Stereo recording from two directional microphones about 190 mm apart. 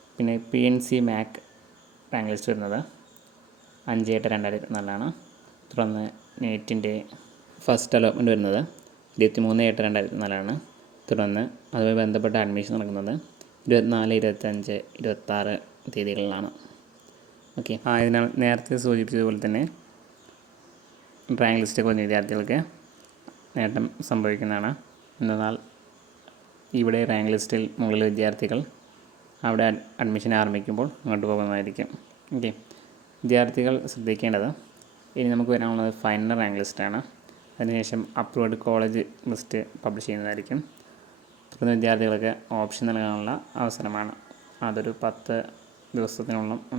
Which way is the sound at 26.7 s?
35° right (ahead or behind).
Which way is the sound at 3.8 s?
30° right (ahead or behind).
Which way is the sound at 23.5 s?
35° right (ahead or behind).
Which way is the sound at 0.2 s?
35° right (ahead or behind).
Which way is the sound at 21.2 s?
40° right (ahead or behind).